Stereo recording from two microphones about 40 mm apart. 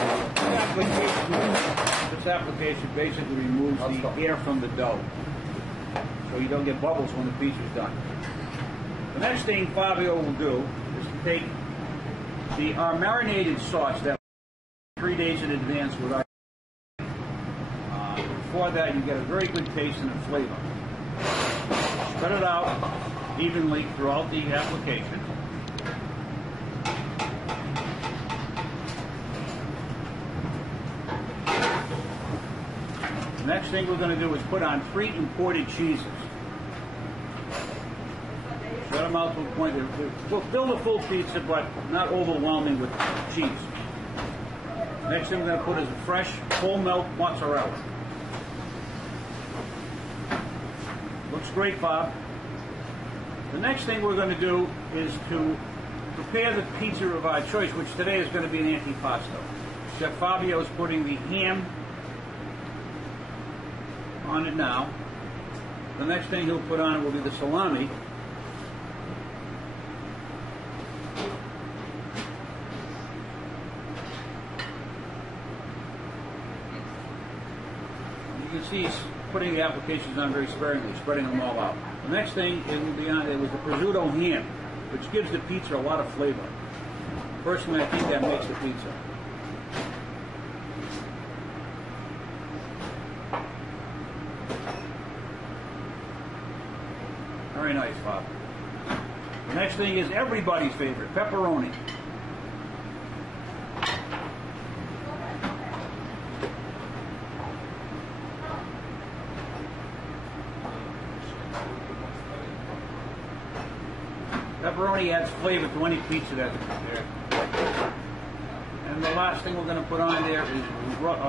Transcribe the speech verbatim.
This application basically removes the air from the dough, so you don't get bubbles when the pizza is done. The next thing Fabio will do is to take the our marinated sauce that three days in advance with our. Uh, before that, you get a very good taste and a flavor. Spread it out evenly throughout the application. The next thing we're going to do is put on three imported cheeses. Spread them out to a point that we'll build a full pizza, but not overwhelming with cheese. Next thing we're going to put is a fresh whole milk mozzarella. Looks great, Bob. The next thing we're going to do is to prepare the pizza of our choice, which today is going to be an antipasto. Chef Fabio is putting the ham on it now. The next thing he'll put on it will be the salami. You can see he's putting the applications on very sparingly, spreading them all out. The next thing it will be on it was the prosciutto ham, which gives the pizza a lot of flavor. Personally, I think that makes the pizza. Very nice, Bob. The next thing is everybody's favorite, pepperoni. Pepperoni adds flavor to any pizza that's prepared. And the last thing we're going to put on there is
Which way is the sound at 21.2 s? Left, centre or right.
Centre.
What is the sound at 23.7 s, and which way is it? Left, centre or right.
Speech, right.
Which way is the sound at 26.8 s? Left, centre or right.
Centre.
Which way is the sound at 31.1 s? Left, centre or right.
Centre.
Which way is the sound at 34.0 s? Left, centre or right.
Right.